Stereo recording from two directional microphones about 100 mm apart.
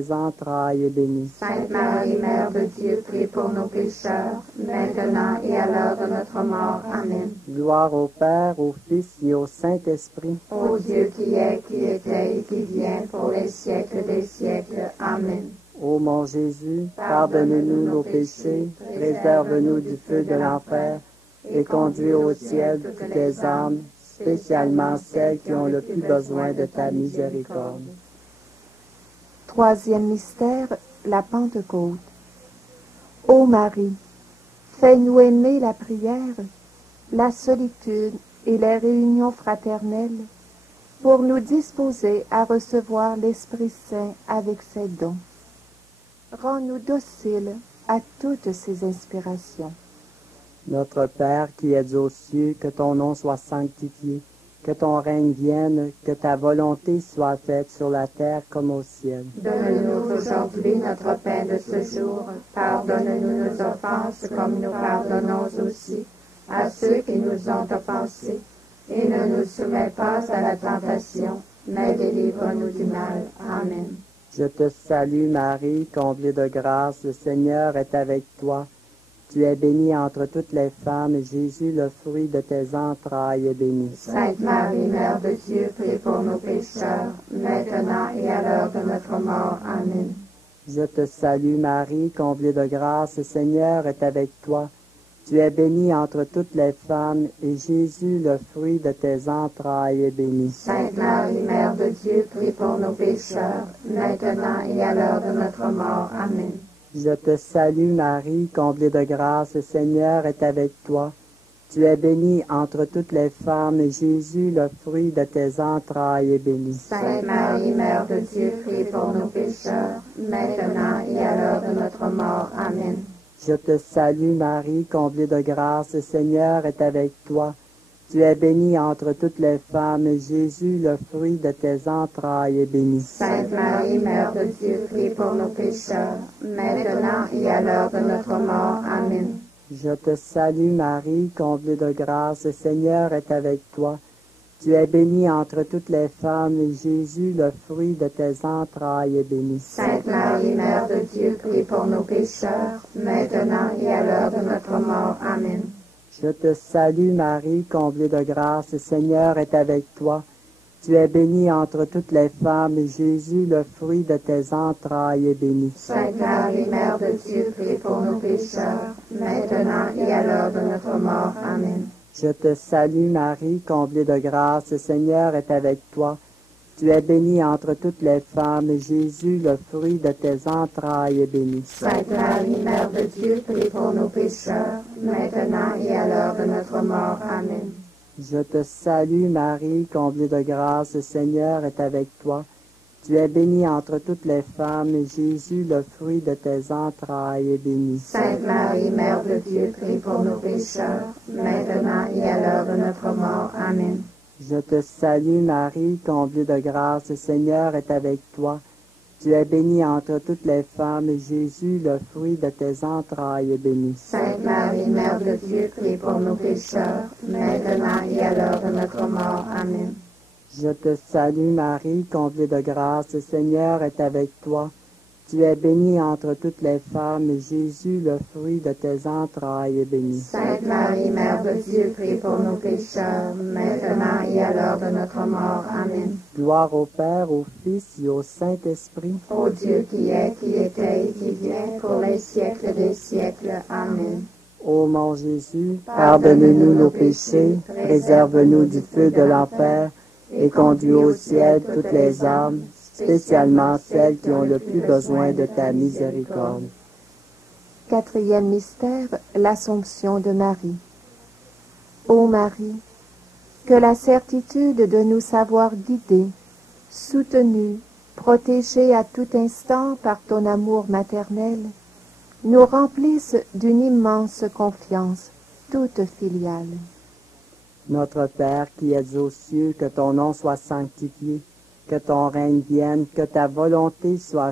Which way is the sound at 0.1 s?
30° right (ahead or behind).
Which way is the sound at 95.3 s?
30° right (ahead or behind).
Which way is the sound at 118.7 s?
30° right (ahead or behind).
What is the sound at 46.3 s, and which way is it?
A woman's voice, 25° right (ahead or behind).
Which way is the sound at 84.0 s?
30° right (ahead or behind).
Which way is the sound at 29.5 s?
25° right (ahead or behind).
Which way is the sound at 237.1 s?
30° right (ahead or behind).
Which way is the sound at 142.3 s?
30° right (ahead or behind).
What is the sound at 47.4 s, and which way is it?
Speech, 30° right (ahead or behind).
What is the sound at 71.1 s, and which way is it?
Speech, 30° right (ahead or behind).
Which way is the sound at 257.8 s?
30° right (ahead or behind).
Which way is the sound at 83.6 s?
35° right (ahead or behind).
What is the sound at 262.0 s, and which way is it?
Speech, 30° right (ahead or behind).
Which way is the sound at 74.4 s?
25° right (ahead or behind).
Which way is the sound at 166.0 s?
30° right (ahead or behind).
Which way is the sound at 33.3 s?
30° right (ahead or behind).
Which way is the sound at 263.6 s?
25° right (ahead or behind).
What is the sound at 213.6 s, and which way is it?
Speech, 30° right (ahead or behind).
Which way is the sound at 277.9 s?
25° right (ahead or behind).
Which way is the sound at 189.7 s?
25° right (ahead or behind).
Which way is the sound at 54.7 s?
30° right (ahead or behind).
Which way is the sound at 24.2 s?
30° right (ahead or behind).